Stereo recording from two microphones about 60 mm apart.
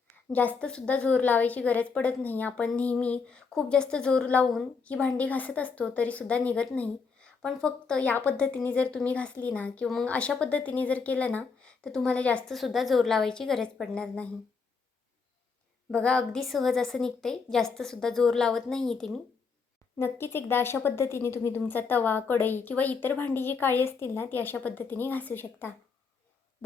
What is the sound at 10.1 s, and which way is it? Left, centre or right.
A woman's voice, left.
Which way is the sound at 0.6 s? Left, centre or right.
Centre.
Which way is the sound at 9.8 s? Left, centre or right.
Centre.